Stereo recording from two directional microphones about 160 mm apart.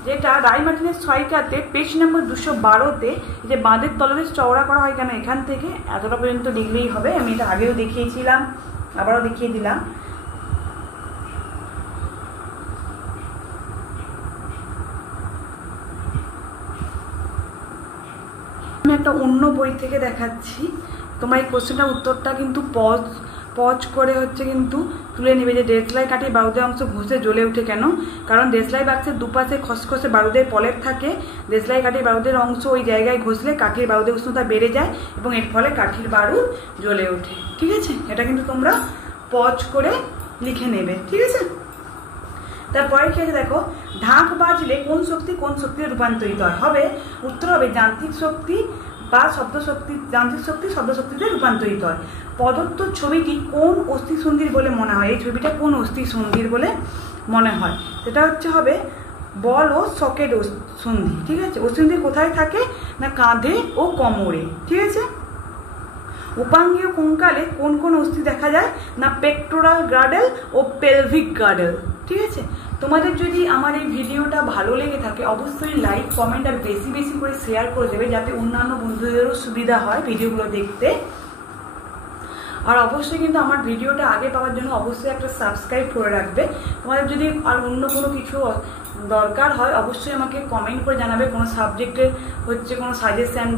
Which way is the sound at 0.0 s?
30° right (ahead or behind).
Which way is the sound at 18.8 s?
Centre (ahead or behind).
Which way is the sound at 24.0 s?
30° right (ahead or behind).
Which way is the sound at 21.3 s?
30° right (ahead or behind).